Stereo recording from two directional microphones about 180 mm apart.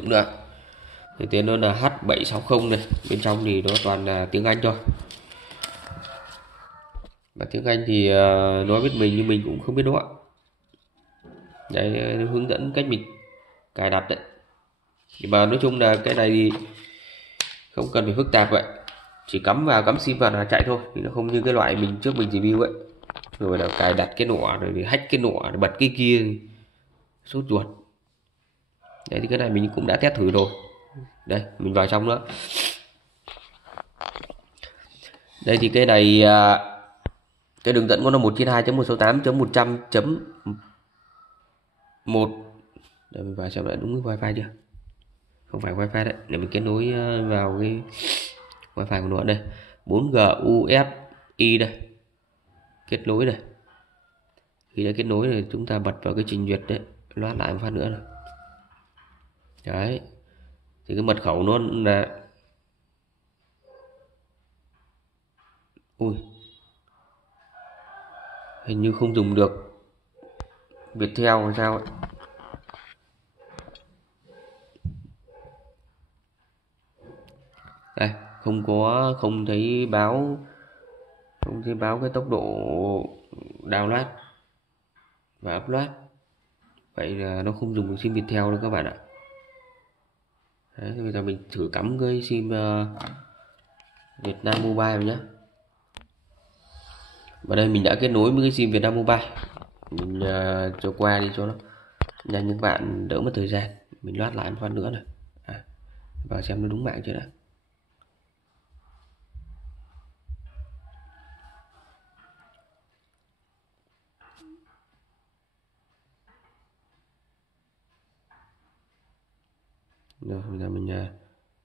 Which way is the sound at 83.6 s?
45° right (ahead or behind).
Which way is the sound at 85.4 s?
45° right (ahead or behind).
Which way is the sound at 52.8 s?
45° right (ahead or behind).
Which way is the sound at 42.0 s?
30° right (ahead or behind).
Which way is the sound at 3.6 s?
25° right (ahead or behind).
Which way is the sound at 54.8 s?
50° right (ahead or behind).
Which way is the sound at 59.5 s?
45° right (ahead or behind).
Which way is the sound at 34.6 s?
45° right (ahead or behind).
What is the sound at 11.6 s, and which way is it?
A man's voice, 40° right (ahead or behind).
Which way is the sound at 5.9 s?
10° right (ahead or behind).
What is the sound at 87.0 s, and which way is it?
Speech, 45° right (ahead or behind).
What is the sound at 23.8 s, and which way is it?
Speech, 30° right (ahead or behind).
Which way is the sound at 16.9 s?
30° right (ahead or behind).